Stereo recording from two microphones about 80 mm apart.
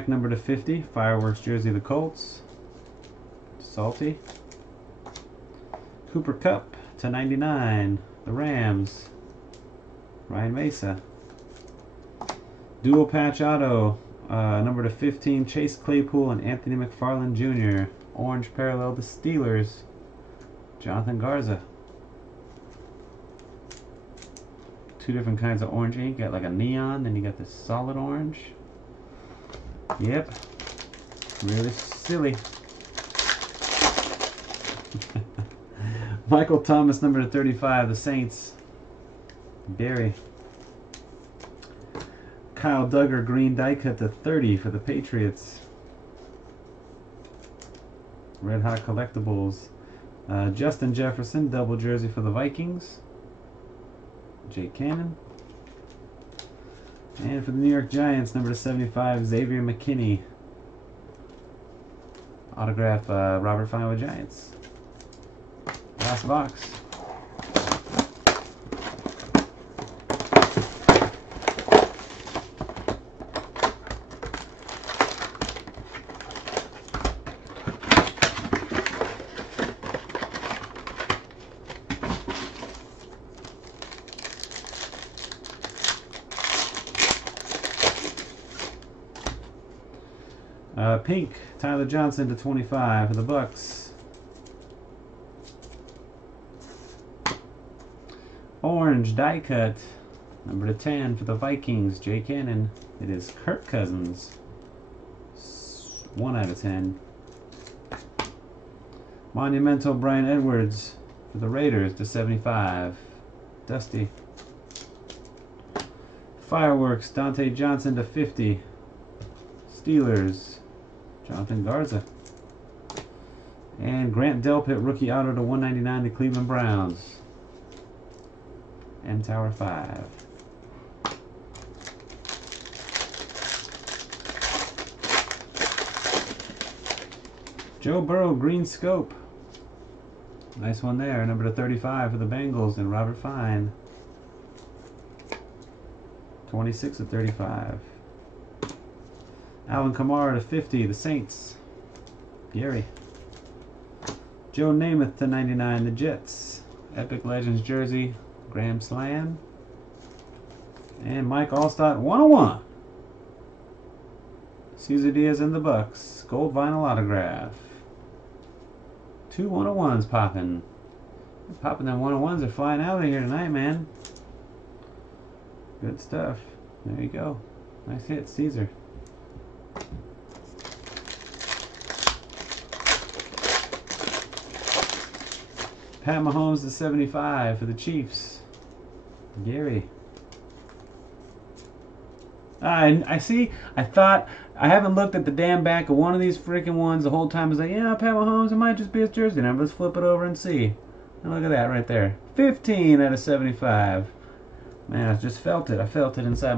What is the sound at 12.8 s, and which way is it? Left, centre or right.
Speech, left.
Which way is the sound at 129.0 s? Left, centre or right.
Left.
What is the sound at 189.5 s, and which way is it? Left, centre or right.
Speech, left.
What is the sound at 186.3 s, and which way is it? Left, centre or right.
Speech, left.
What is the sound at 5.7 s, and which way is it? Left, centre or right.
Speech, left.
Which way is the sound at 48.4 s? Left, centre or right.
Left.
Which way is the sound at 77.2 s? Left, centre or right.
Centre.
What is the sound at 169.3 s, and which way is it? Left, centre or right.
Speech, left.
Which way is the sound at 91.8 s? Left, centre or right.
Left.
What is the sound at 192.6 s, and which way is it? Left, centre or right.
Speech, left.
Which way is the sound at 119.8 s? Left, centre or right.
Left.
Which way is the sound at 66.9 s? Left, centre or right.
Left.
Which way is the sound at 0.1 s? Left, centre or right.
Left.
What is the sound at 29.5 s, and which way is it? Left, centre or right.
Typewriter, left.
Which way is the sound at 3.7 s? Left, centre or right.
Left.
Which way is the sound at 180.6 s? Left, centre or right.
Left.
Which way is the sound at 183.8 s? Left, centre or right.
Left.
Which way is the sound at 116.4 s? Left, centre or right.
Left.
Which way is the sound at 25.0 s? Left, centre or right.
Left.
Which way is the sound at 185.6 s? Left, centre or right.
Left.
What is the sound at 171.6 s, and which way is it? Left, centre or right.
Speech, left.